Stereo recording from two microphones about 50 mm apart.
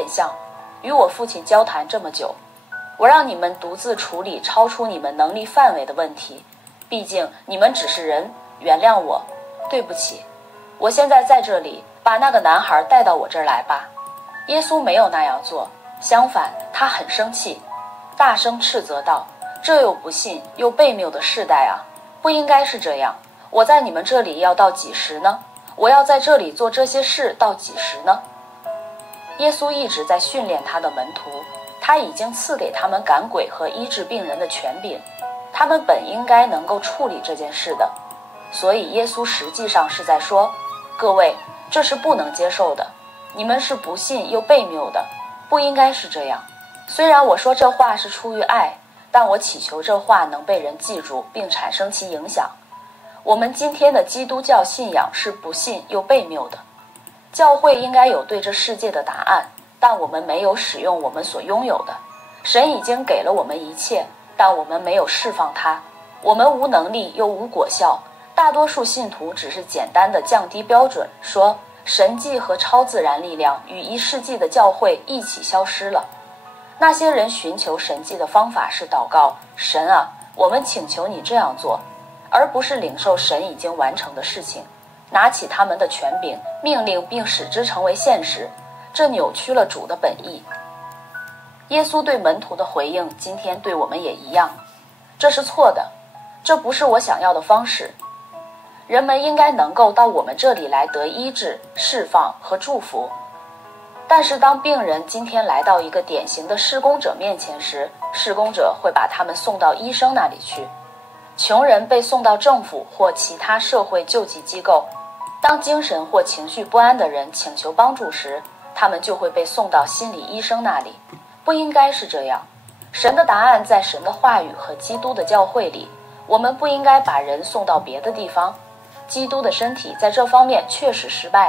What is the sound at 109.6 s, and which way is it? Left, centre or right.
Speech, right.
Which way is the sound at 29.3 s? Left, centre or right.
Right.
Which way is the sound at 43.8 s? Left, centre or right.
Right.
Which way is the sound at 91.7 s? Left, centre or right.
Right.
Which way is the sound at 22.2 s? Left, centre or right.
Right.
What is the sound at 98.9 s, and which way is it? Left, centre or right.
A woman's voice, right.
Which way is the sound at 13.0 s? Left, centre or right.
Centre.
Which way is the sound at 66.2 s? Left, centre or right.
Right.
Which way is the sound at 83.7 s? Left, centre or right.
Centre.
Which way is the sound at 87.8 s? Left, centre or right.
Right.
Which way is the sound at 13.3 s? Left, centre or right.
Right.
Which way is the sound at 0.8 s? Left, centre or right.
Right.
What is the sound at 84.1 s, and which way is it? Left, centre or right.
A woman's voice, right.